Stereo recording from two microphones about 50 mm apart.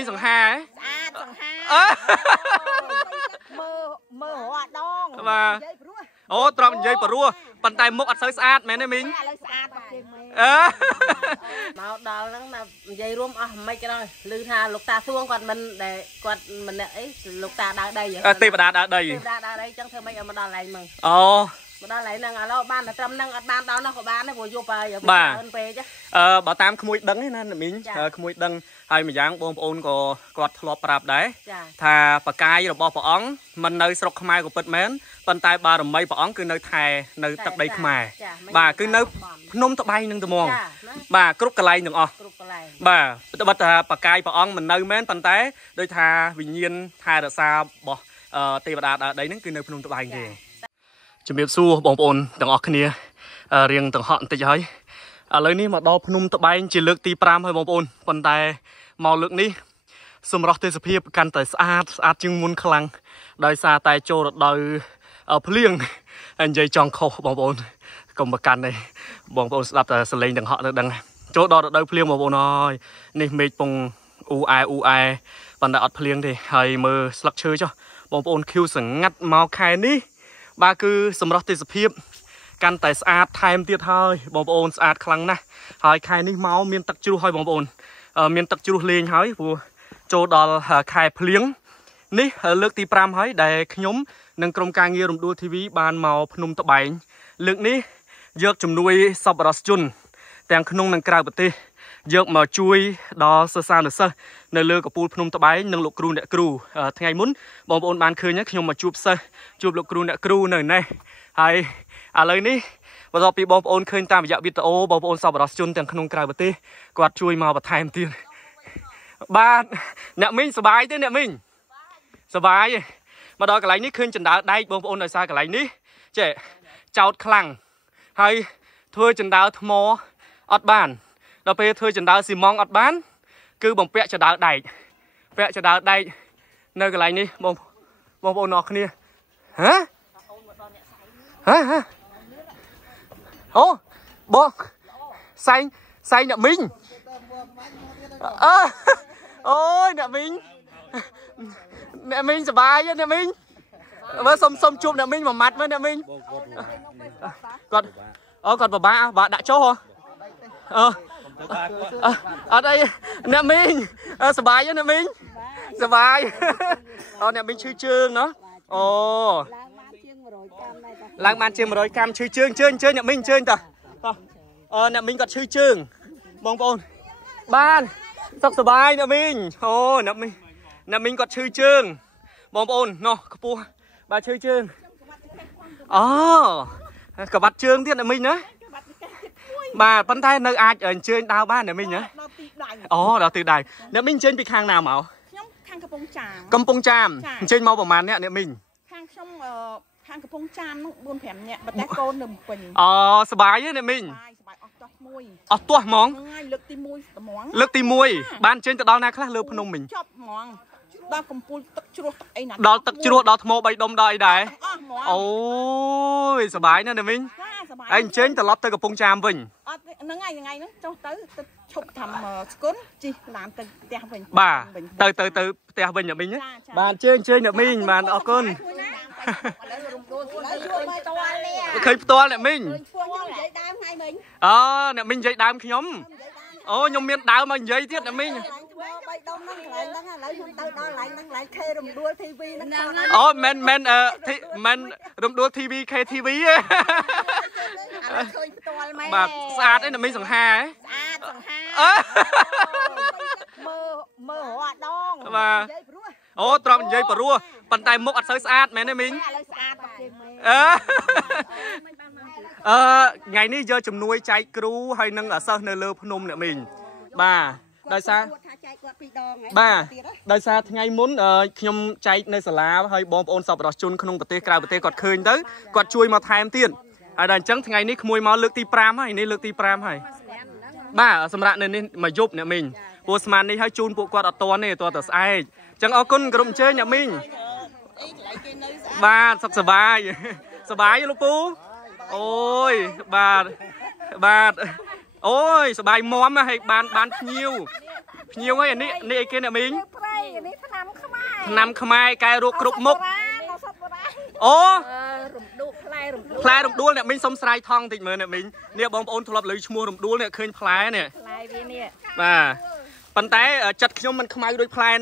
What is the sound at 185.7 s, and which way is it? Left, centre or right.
Speech, centre.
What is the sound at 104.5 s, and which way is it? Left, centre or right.
Speech, centre.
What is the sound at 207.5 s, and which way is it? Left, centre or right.
A woman's voice, centre.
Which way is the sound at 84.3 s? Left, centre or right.
Right.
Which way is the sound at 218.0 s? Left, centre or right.
Left.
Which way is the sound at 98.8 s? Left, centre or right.
Left.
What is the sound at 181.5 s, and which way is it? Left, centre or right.
Speech, left.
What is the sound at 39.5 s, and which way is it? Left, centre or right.
A man's voice, centre.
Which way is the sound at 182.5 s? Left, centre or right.
Centre.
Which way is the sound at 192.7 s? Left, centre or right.
Centre.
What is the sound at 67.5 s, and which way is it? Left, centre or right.
Speech, centre.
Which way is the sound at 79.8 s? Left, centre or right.
Left.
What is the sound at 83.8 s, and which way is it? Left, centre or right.
Speech, right.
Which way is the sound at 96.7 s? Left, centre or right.
Centre.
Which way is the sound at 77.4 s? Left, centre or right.
Right.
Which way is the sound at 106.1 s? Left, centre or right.
Centre.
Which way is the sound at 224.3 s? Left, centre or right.
Left.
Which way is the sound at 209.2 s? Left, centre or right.
Left.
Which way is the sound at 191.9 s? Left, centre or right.
Centre.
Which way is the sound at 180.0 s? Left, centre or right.
Left.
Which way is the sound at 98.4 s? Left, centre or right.
Left.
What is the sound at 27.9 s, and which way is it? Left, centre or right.
Speech, left.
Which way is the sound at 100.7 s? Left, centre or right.
Left.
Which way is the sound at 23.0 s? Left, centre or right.
Left.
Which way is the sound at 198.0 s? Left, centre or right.
Left.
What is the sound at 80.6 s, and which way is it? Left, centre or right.
Speech, centre.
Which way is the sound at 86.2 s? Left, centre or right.
Right.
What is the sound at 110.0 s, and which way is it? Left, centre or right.
Speech, left.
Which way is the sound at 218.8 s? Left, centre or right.
Left.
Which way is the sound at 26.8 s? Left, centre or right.
Left.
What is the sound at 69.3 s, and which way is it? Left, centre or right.
Speech, centre.